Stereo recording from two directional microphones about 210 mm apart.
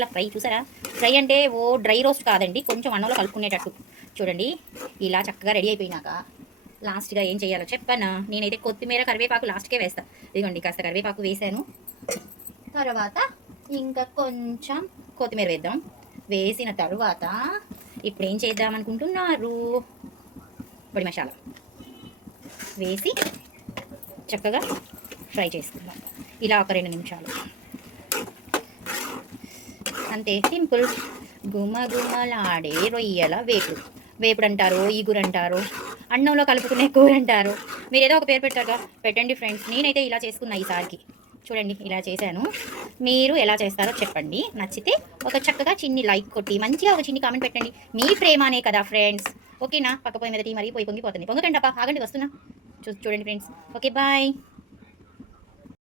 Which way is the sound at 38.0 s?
45° right (ahead or behind).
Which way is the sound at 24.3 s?
40° right (ahead or behind).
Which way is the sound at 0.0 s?
35° right (ahead or behind).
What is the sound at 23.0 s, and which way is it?
Speech, 50° right (ahead or behind).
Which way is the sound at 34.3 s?
40° right (ahead or behind).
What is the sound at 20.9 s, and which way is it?
Speech, 45° right (ahead or behind).